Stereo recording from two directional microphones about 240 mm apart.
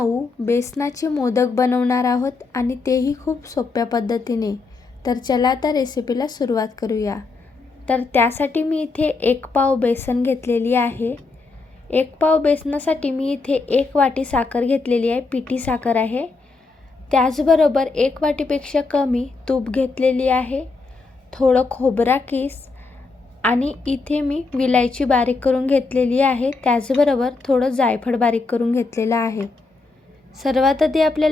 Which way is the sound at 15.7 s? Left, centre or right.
Centre.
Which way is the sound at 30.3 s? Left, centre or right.
Centre.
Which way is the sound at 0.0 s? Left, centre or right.
Centre.